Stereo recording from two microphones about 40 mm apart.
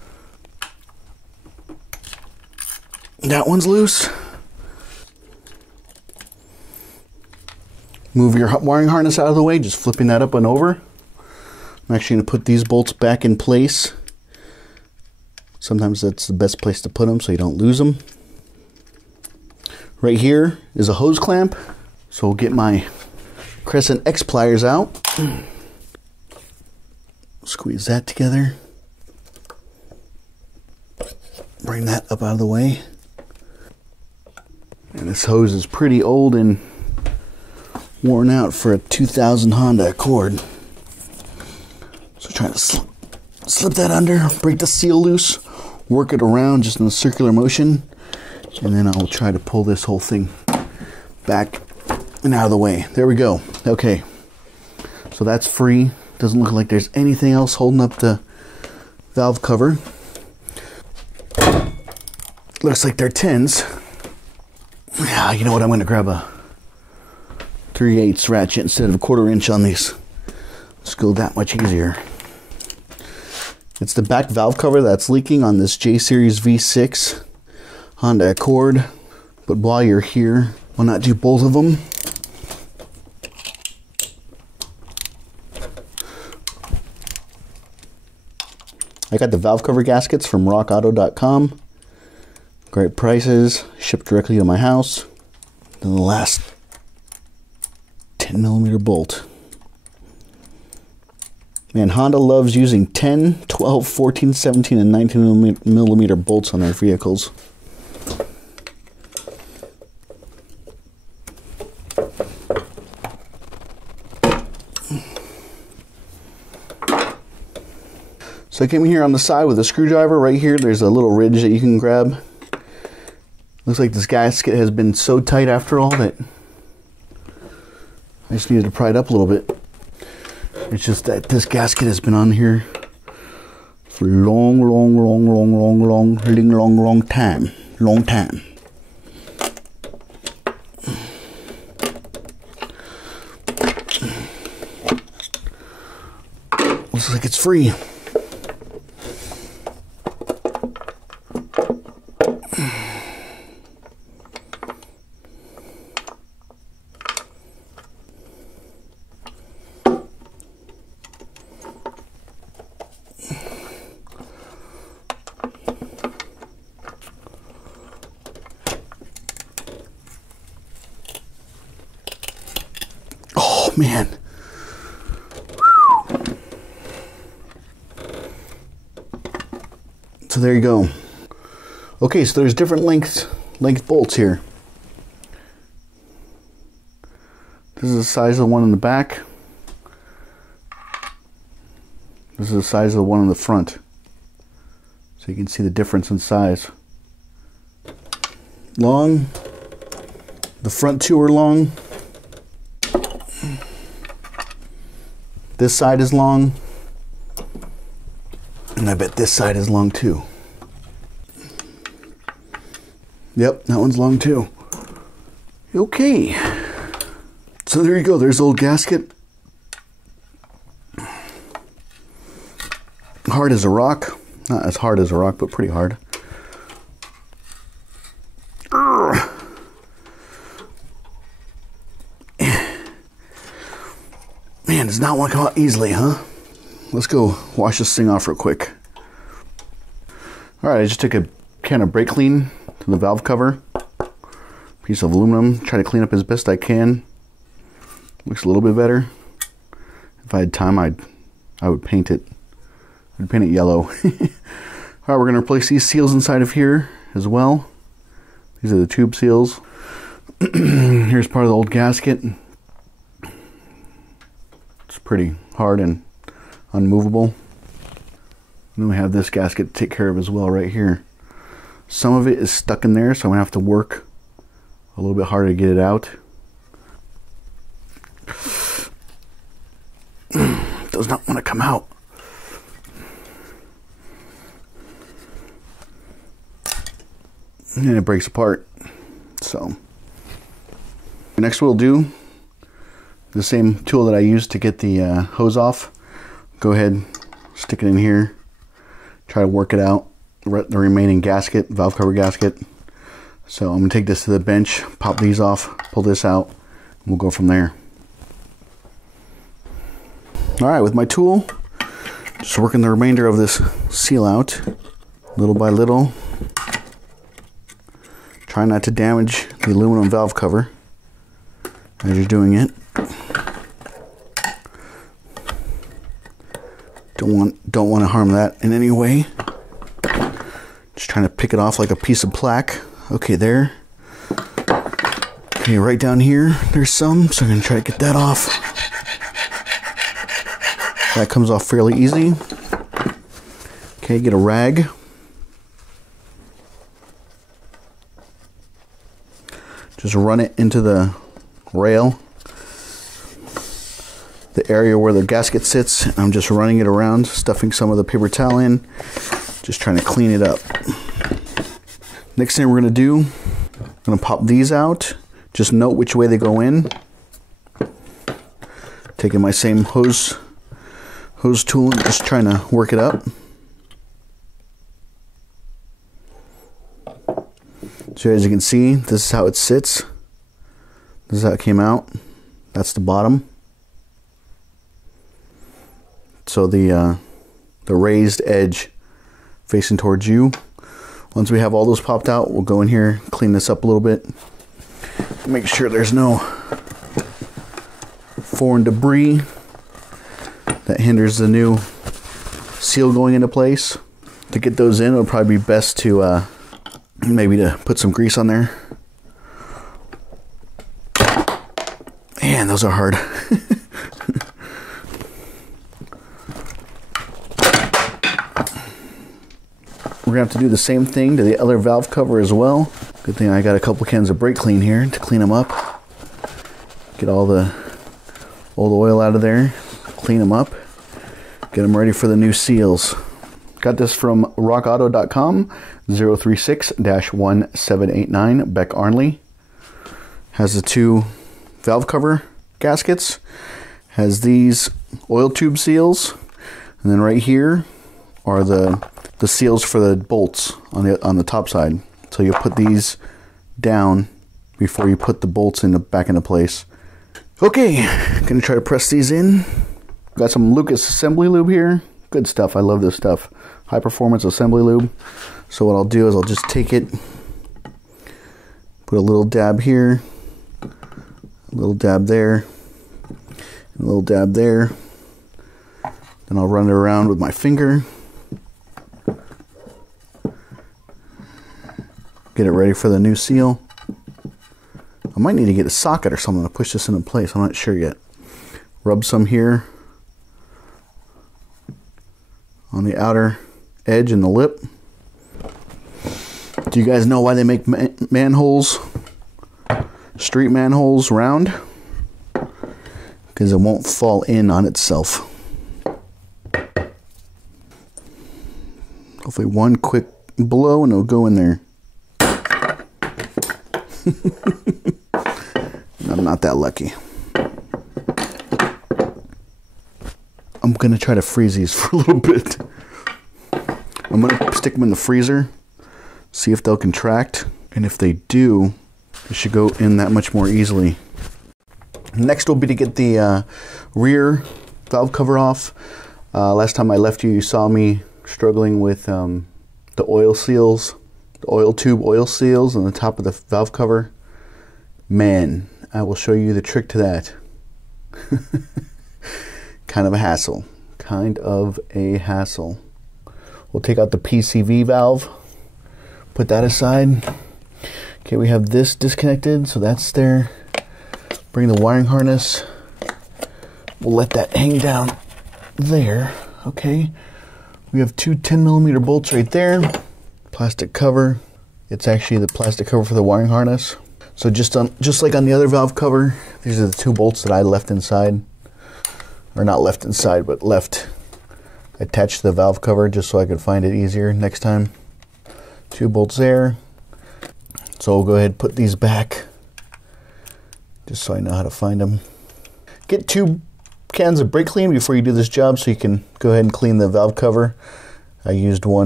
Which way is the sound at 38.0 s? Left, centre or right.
Centre.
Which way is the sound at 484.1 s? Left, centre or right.
Left.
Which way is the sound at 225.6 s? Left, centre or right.
Centre.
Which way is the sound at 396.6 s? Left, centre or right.
Centre.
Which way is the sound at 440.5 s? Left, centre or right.
Centre.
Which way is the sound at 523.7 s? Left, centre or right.
Centre.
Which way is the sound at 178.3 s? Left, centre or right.
Right.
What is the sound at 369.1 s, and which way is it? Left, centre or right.
Speech, centre.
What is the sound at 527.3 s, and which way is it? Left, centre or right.
Speech, centre.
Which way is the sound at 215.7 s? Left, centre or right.
Right.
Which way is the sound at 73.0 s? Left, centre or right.
Centre.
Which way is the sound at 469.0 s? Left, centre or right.
Centre.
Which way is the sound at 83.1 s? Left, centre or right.
Right.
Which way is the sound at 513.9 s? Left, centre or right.
Centre.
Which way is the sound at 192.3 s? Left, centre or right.
Right.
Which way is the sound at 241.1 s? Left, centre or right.
Right.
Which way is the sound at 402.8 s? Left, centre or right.
Centre.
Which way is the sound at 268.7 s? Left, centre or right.
Right.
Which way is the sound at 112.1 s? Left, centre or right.
Right.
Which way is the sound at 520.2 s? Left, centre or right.
Centre.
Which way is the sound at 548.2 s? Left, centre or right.
Right.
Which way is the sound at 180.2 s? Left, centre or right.
Centre.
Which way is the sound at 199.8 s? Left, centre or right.
Centre.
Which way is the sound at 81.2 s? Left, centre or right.
Right.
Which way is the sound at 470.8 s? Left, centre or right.
Centre.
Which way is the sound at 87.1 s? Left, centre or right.
Centre.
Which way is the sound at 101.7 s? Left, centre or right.
Centre.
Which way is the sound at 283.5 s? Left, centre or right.
Centre.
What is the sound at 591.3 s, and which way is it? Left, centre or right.
Speech, centre.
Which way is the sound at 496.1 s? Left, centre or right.
Centre.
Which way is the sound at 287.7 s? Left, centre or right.
Right.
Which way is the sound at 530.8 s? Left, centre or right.
Centre.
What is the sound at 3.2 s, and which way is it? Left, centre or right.
Speech, centre.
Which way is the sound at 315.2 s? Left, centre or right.
Centre.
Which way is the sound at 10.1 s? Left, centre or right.
Right.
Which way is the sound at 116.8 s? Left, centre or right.
Right.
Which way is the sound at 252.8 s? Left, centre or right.
Right.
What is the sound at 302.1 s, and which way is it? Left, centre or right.
Speech, centre.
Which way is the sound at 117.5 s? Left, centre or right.
Centre.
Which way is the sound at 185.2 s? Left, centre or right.
Right.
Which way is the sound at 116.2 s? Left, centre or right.
Right.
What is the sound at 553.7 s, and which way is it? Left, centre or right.
Speech, right.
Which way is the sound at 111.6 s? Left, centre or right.
Right.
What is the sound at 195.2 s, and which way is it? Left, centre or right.
Speech, right.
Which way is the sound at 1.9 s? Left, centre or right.
Left.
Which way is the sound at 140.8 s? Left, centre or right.
Centre.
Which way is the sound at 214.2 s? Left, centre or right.
Right.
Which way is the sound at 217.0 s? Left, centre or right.
Right.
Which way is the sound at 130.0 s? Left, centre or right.
Centre.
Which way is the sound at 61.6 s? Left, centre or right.
Left.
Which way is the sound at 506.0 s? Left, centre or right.
Centre.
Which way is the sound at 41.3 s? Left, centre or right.
Centre.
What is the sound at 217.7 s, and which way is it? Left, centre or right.
Speech, centre.